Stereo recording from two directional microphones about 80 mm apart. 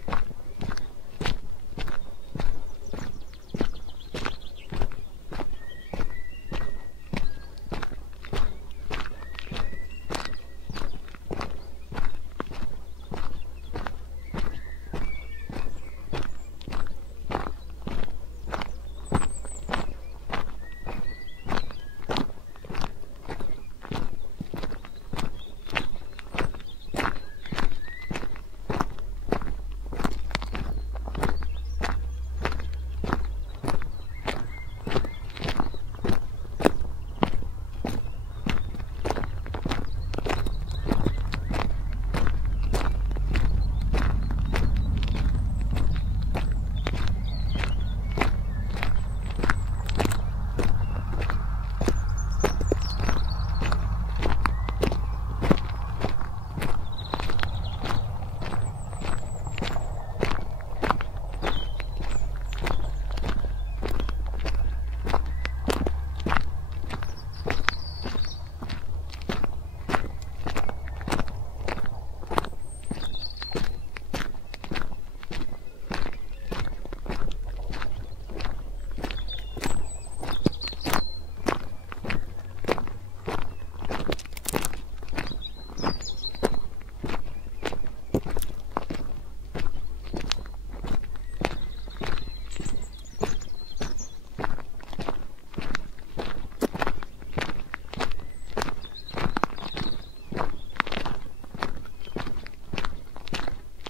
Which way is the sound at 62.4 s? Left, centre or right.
Centre.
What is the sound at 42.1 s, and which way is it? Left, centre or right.
Walk, centre.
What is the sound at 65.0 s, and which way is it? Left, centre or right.
Walk, centre.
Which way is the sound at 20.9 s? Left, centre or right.
Centre.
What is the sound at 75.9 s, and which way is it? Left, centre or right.
Biting, centre.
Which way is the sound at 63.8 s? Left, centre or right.
Centre.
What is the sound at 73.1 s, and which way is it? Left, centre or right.
Walk, left.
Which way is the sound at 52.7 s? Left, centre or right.
Centre.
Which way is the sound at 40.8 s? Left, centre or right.
Centre.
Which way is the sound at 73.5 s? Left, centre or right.
Centre.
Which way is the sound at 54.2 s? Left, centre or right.
Centre.